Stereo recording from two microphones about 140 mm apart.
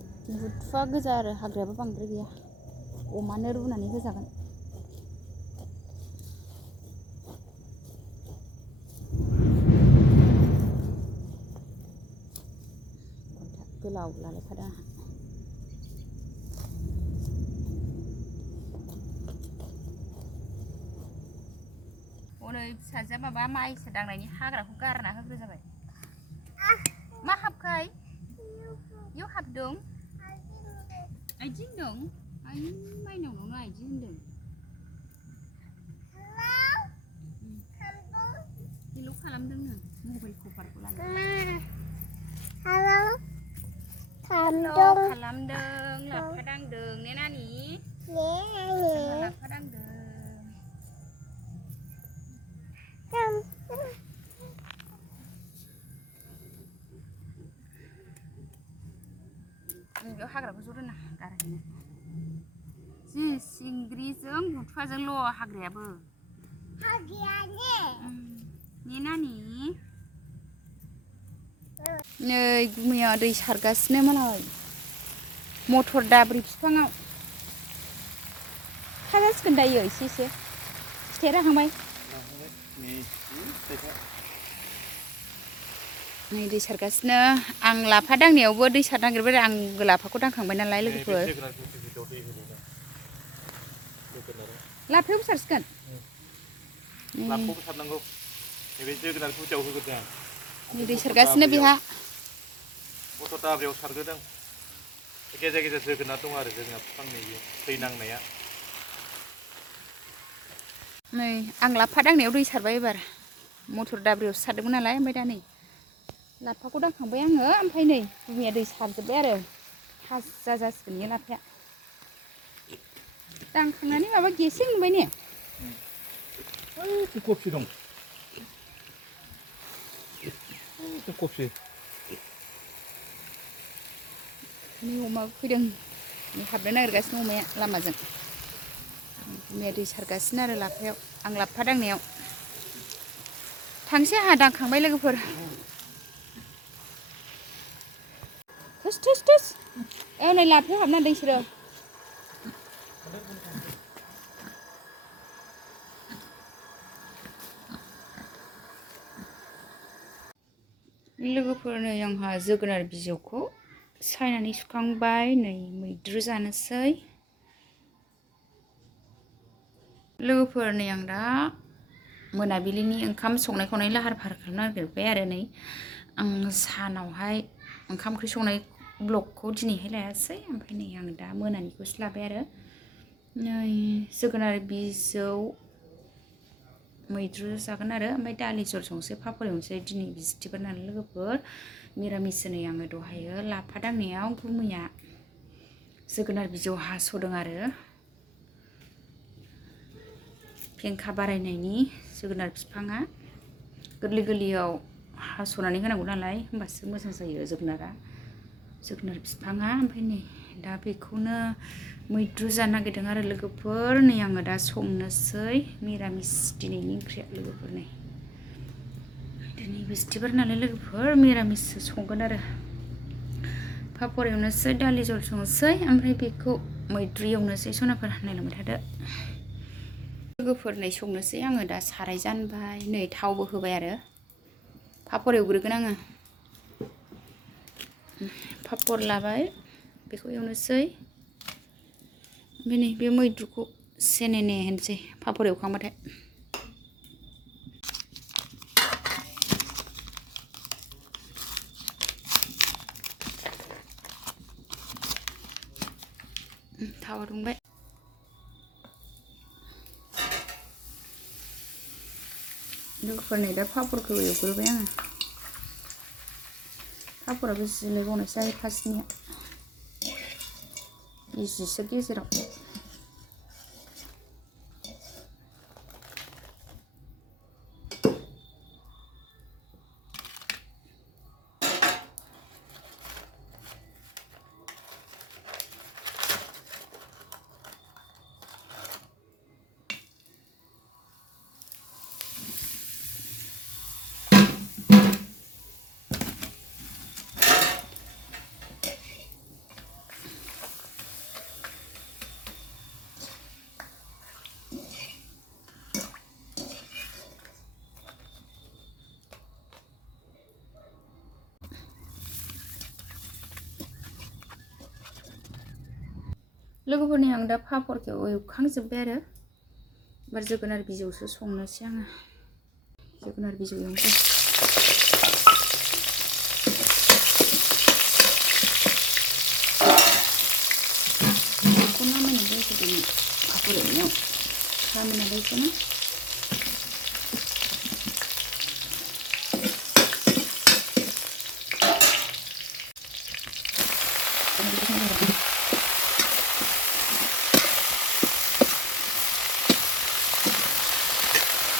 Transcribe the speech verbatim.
बुथुवा गोजा आरो हाग्रायाबो बांद्राय गैया अमानो रुनानै होजागोन गोलाव लालायखादों आंहा हनै फिसाजोआ माबा माइसा दांनायनि हाग्राखौ गारना होग्रो जाबाय मा हाबखाय इयाव हाबदों आइथिं दं आइ माइनावनावनो आइथिं होनदों हेल' खालामदोंनो मबाइल कभारखौ लानानै हेल' खालामदों लाफा दांदों ने नानि लाफा दांदों बेयाव हाग्राखौ ज' दोना गारहैनो जि सिंग्रिजों बुथुवाजोंल' हाग्रायाबो ने नानि नै गुमैया दै सारगासिनो मालाय मटर दाब्रि बिफाङाव खाजासिगोन दायो एसे एसे फिथाइ राखांबाय नै दै सारगासिनो आं लाफा दांनायावबो दै सार नागिरबाय आं लाफाखौ दांखांबाय नालाय लोगोफोर लाफायावबो सारसिगोन लाफाखौबो सारनांगौ नैबे जोगोनार गुदियाव होग्रोदों नै दै सारगासिनो बेहा मटर दाब्रियाव सारग्रोदों गेजेर गेजेर जोगोनार दं आरो जोगोनार बिफांनि दै नांनाया नै आं लाफा दांनायाव दै सारबाय एबार मटर दाब्रियाव सारदोंमोन नालाय ओमफ्राय दा नै लाफाखौ दांखांबाय आङो ओमफ्राय नै गुमैया दै सारजोब्बाय आरो हाजा जासिगोन इयो लाफाया दांखांनानै माबा गेसें नुबाय ने कफि दं कफि नै अमा फैदों नै हाबनो नागिरगासिनो अमाया लामाजों गुमैया दै सारगासिनो आरो लाफायाव आं लाफा दांनायाव थांसै आंहा दांखांबाय लोगोफोर थोस थोस थोस ए नै लाफायाव हाबना दों बिसोरो लोगोफोर नै आंहा जोगोनार बिजौखौ सायनानै सुखांबाय नै मैद्रु जानोसै लोगोफोर नै आं दा मोनाबिलिनि ओंखाम संनाय खावनाय लाहार फाहार खालामनो नागिरबाय आरो नै आं सानावहाय ओंखाम ओंख्रि संनाय ब्लगखौ दिनैहाय लायासै ओमफ्राय नै आं दा मोनानिखौसो लाबाय आरो नै जोगोनार बिजौ मैद्रु जागोन आरो ओमफ्राय दालि जल संसै पापर एवनोसै दिनै बिस्थिबार नालाय लोगोफोर मिरामिस दिनै आङो दहायो लाफा दांनायाव गुमैया जोगोनार बिजौ हास'दों आरो फेंखा बारायनायनि जोगोनार बिफाङा गोरलै गोरलैयाव हास'नानै होनांगौ नालाय होमबासो मोजां जायो जोगोनारा जोगोनार बिफाङा ओमफ्राय नै दा बेखौनो मैद्रु जानो नागिरदों आरो लोगोफोर नै आङो दा संनोसै मिरामिस दिनैनि ओंख्रिया लोगोफोर नै दिनै बिस्थिबार नालाय लोगोफोर मिरामिस संगोन आरो पापर एवनोसै दालि जल संसै ओमफ्राय बेखौ मैद्रु एवनोसै सनाफोर नायलांबाय थादो लोगोफोर नै संनोसै आङो दा साराय जानबाय नै थावबो होबाय आरो पापर एवग्रोगोन आङो पापर लाबाय बेखौ एवनोसै ओमफ्राय नै बे मैद्रुखौ सेनेने होनसै पापर एवखांबाथाय थावा दुंबाय लोगोफोर नै दा पापरखौ एवग्रोबाय आङो पापराबो जिलायबावनायसो जायो फार्स्टनिया इजिसो गेजेराव लोगोफोरनि आं दा पापरखौ एवखांजोब्बाय आरो एबार जोगोनार बिजौसो संनोसै आङो जोगोनार बिजौ एवनोसै बेखौ नामायनाय जायो पापर एवनायाव नामायनाय जायोना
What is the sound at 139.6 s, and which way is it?
Speech, 30° right (ahead or behind).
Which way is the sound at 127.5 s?
45° right (ahead or behind).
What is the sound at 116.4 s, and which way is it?
Speech, 90° right.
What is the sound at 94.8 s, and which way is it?
Speech, 70° right (ahead or behind).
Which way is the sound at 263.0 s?
20° right (ahead or behind).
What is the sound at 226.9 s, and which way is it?
A woman's voice, 10° left (ahead or behind).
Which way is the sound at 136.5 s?
80° right.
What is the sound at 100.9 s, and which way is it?
Speech, 60° right (ahead or behind).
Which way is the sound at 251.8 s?
35° left (ahead or behind).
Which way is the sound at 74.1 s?
40° right (ahead or behind).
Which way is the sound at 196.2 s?
10° right (ahead or behind).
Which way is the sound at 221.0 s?
25° left (ahead or behind).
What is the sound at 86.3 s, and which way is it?
Speech, 25° right (ahead or behind).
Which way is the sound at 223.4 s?
20° left (ahead or behind).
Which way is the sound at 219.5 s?
20° left (ahead or behind).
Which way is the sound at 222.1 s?
20° left (ahead or behind).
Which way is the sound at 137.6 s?
30° right (ahead or behind).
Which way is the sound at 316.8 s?
30° right (ahead or behind).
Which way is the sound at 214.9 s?
5° left (ahead or behind).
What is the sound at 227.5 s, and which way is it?
A woman's voice, 25° left (ahead or behind).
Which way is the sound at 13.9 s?
20° right (ahead or behind).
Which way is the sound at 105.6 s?
20° left (ahead or behind).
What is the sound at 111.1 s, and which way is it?
Speech, 15° right (ahead or behind).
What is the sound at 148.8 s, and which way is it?
Speech, 45° right (ahead or behind).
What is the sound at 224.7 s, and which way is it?
A woman's voice, 10° left (ahead or behind).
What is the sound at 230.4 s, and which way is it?
Speech, 10° right (ahead or behind).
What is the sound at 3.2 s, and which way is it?
Speech, 25° right (ahead or behind).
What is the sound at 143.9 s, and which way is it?
Speech, 10° right (ahead or behind).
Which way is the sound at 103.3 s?
10° right (ahead or behind).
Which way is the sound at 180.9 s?
10° right (ahead or behind).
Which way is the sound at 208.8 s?
15° right (ahead or behind).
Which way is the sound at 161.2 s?
Centre (ahead or behind).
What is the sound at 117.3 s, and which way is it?
Speech, 70° right (ahead or behind).